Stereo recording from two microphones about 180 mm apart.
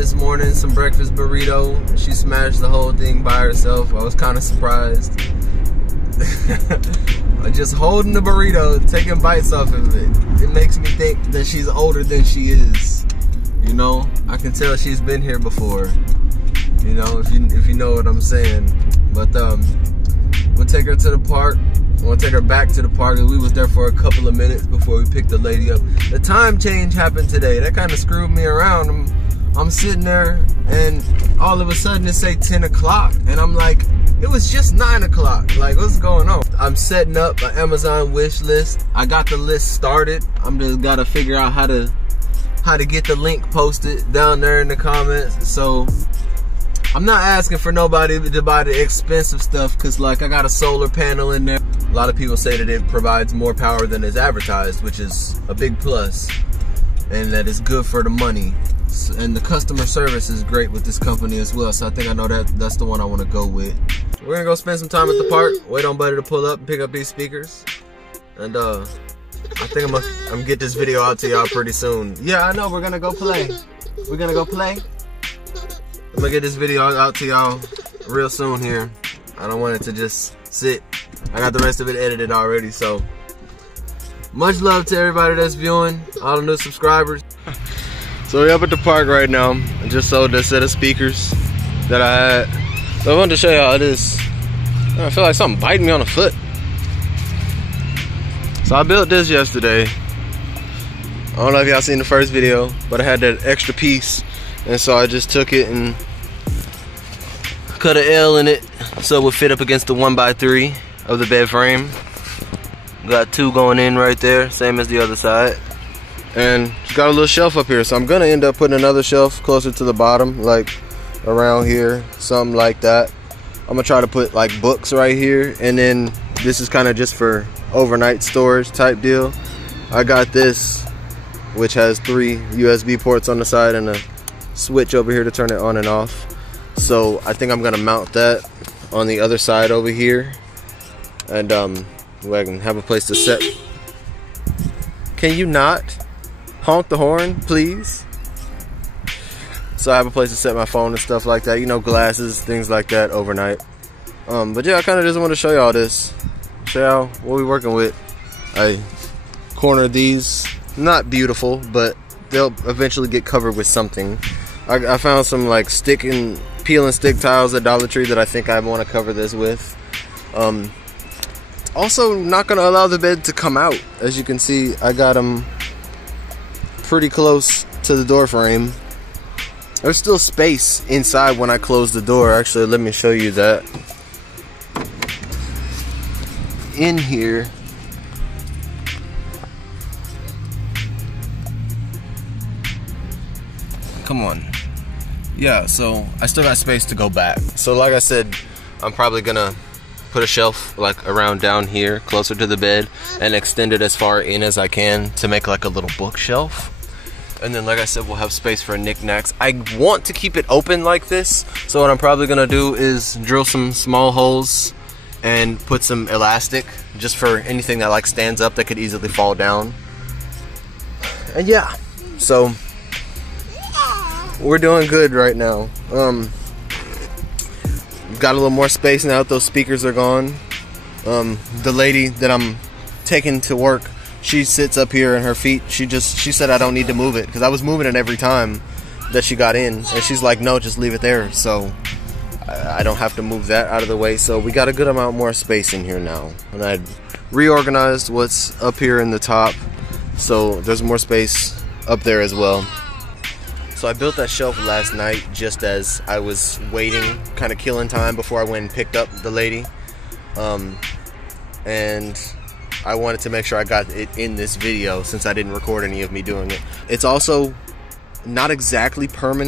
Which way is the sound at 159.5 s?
45° right (ahead or behind).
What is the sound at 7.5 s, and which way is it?
Speech, 20° right (ahead or behind).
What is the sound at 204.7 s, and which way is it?
Speech, 10° left (ahead or behind).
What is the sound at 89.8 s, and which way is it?
Speech, 10° right (ahead or behind).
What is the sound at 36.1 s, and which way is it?
Speech, 5° right (ahead or behind).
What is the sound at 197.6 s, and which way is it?
Speech, 40° left (ahead or behind).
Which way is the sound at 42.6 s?
20° right (ahead or behind).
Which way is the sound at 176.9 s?
20° left (ahead or behind).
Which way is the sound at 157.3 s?
Centre (ahead or behind).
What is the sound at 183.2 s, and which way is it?
Speech, 5° left (ahead or behind).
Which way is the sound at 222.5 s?
Centre (ahead or behind).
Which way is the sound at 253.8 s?
Centre (ahead or behind).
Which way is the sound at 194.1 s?
35° left (ahead or behind).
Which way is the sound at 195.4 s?
55° left (ahead or behind).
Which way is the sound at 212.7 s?
15° right (ahead or behind).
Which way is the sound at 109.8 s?
15° right (ahead or behind).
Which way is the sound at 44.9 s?
Centre (ahead or behind).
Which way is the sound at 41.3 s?
40° right (ahead or behind).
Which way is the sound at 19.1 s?
20° right (ahead or behind).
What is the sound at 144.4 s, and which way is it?
Music, centre (ahead or behind).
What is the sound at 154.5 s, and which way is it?
Speech, centre (ahead or behind).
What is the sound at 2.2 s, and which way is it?
Speech, 15° right (ahead or behind).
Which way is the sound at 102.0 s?
15° right (ahead or behind).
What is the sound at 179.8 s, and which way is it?
Speech, 10° left (ahead or behind).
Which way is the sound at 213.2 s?
5° right (ahead or behind).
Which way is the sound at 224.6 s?
5° right (ahead or behind).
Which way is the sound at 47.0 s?
15° right (ahead or behind).